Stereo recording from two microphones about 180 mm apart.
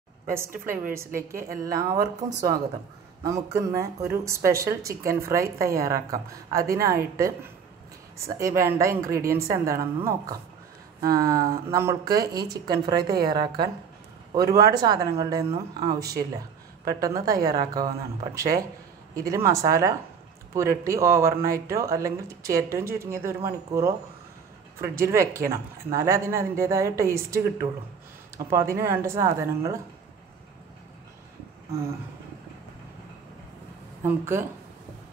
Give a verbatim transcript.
Best ഫ്ലേവേഴ്സിലേക്ക് എല്ലാവർക്കും സ്വാഗതം. നമുക്കിന്ന് ഒരു സ്പെഷ്യൽ ചിക്കൻ ഫ്രൈ തയ്യാറാക്കാം. അതിനായിട്ട് വേണ്ട ഇൻഗ്രീഡിയൻസ് എന്താണെന്ന് നോക്കാം. നമ്മൾക്ക് ഈ ചിക്കൻ ഫ്രൈ തയ്യാറാക്കാൻ ഒരുപാട് സാധനങ്ങളുടെ ഒന്നും ആവശ്യമില്ല, പെട്ടെന്ന് തയ്യാറാക്കാവുന്നതാണ്. പക്ഷേ ഇതിൽ മസാല പുരട്ടി ഓവർനൈറ്റോ അല്ലെങ്കിൽ ഏറ്റവും ചുരുങ്ങിയത് ഒരു മണിക്കൂറോ ഫ്രിഡ്ജിൽ വെക്കണം, എന്നാലേ അതിന് അതിൻ്റേതായ ടേസ്റ്റ് കിട്ടുള്ളൂ. അപ്പോൾ അതിന് വേണ്ട സാധനങ്ങൾ നമുക്ക്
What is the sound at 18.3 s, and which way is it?
Speech, 20° right (ahead or behind).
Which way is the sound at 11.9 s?
20° right (ahead or behind).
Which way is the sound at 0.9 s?
15° right (ahead or behind).